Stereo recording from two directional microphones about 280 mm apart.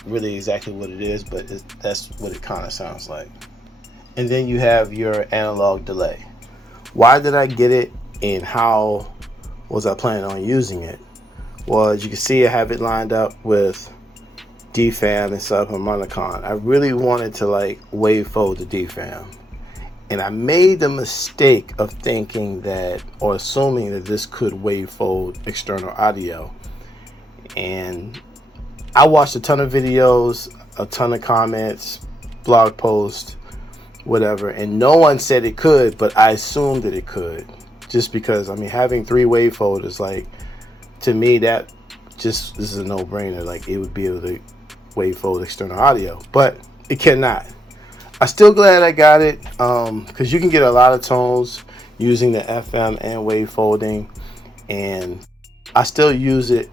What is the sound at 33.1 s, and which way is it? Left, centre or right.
Speech, left.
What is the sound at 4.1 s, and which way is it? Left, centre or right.
Speech, centre.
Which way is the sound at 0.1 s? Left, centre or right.
Centre.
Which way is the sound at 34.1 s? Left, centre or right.
Centre.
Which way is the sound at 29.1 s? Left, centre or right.
Centre.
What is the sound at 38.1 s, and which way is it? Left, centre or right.
Speech, centre.